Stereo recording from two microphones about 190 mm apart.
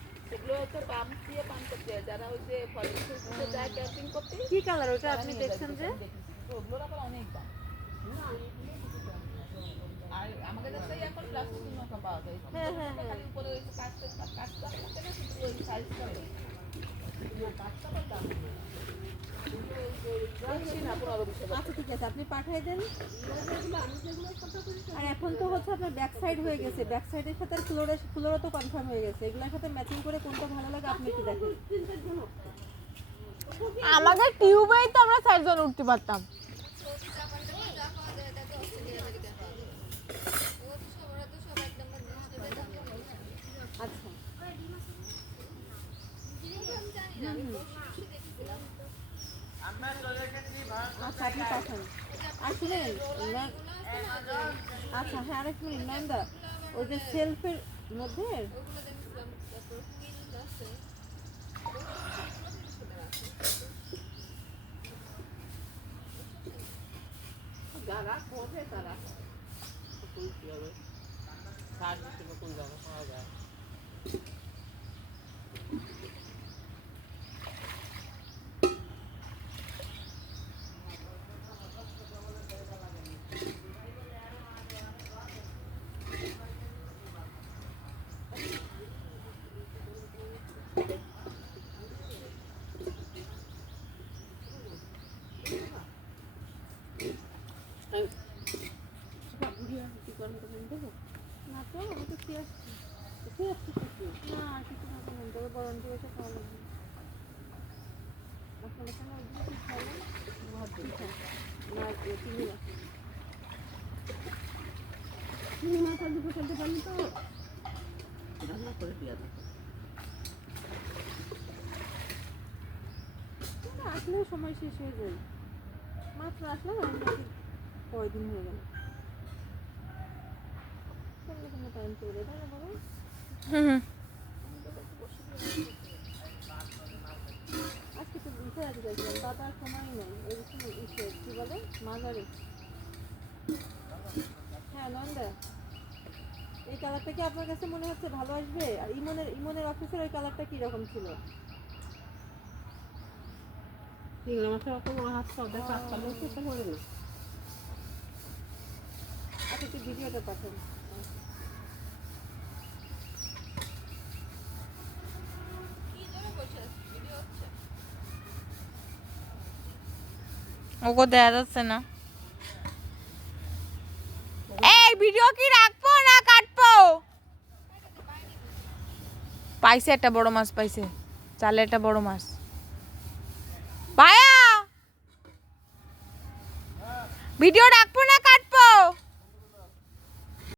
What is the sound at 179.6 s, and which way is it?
A woman's voice, centre (ahead or behind).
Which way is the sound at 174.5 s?
Centre (ahead or behind).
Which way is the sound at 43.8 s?
5° left (ahead or behind).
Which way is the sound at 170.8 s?
Centre (ahead or behind).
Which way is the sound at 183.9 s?
Centre (ahead or behind).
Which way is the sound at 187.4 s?
Centre (ahead or behind).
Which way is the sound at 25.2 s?
5° left (ahead or behind).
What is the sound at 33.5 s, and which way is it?
Speech, 20° right (ahead or behind).